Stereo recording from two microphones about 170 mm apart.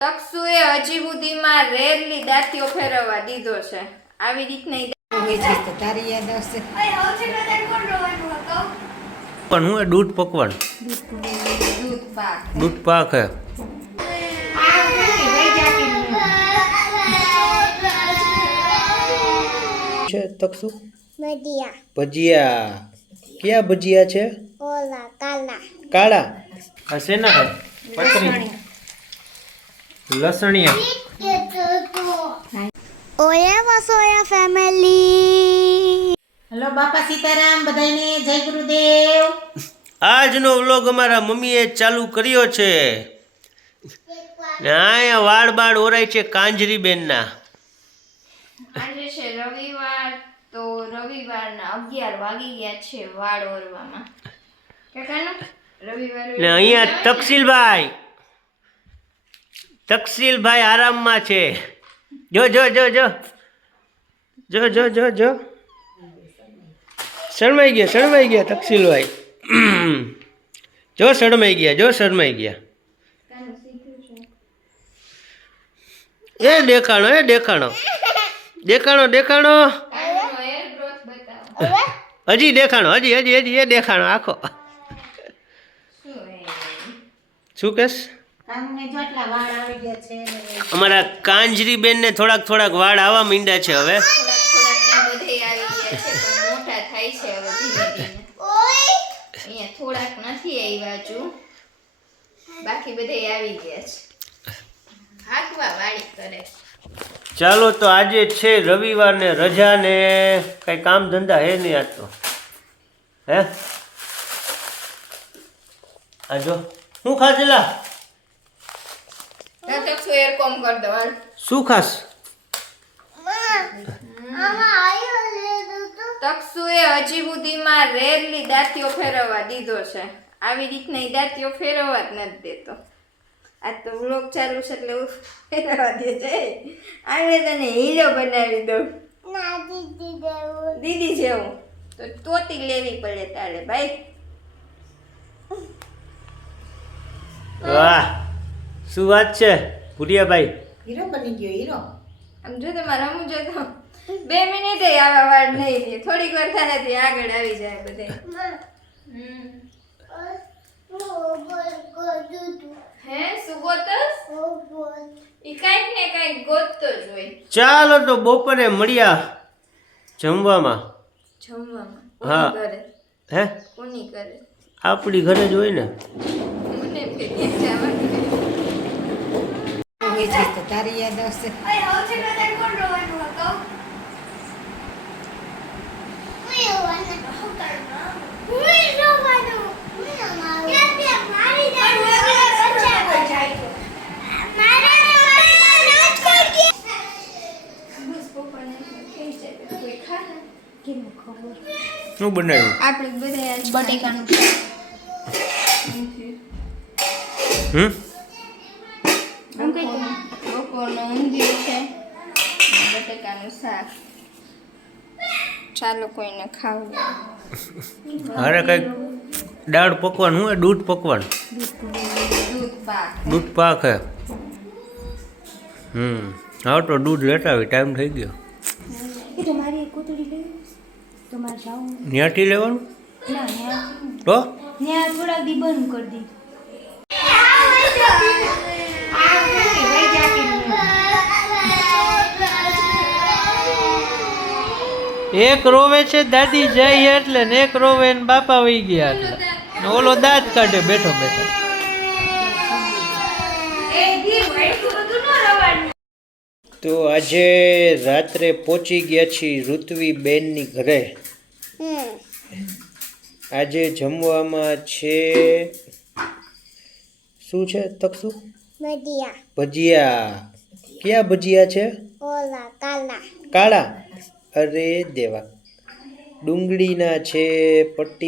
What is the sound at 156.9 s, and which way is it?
A woman's voice, 40° left (ahead or behind).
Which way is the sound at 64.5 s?
5° left (ahead or behind).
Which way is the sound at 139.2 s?
10° right (ahead or behind).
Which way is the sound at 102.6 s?
40° left (ahead or behind).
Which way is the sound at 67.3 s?
Centre (ahead or behind).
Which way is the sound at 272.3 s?
10° right (ahead or behind).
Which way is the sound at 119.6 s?
45° right (ahead or behind).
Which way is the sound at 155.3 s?
25° left (ahead or behind).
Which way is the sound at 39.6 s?
Centre (ahead or behind).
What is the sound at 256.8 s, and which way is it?
Speech, 5° left (ahead or behind).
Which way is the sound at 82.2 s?
Centre (ahead or behind).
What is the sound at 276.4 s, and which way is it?
Speech, 5° left (ahead or behind).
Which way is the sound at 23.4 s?
5° left (ahead or behind).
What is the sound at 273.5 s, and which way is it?
Speech, 5° left (ahead or behind).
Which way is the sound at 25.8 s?
5° left (ahead or behind).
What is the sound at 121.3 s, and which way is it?
Speech, 10° left (ahead or behind).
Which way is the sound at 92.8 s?
Centre (ahead or behind).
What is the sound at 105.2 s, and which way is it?
A woman's voice, 90° left.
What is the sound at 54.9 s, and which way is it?
A man's voice, 10° left (ahead or behind).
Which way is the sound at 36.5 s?
25° left (ahead or behind).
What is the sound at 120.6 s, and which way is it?
Speech, 30° right (ahead or behind).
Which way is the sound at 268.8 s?
10° right (ahead or behind).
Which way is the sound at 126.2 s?
5° left (ahead or behind).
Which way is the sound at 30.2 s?
10° right (ahead or behind).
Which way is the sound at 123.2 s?
10° right (ahead or behind).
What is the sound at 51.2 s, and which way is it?
A woman's voice, 35° left (ahead or behind).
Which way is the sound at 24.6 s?
10° right (ahead or behind).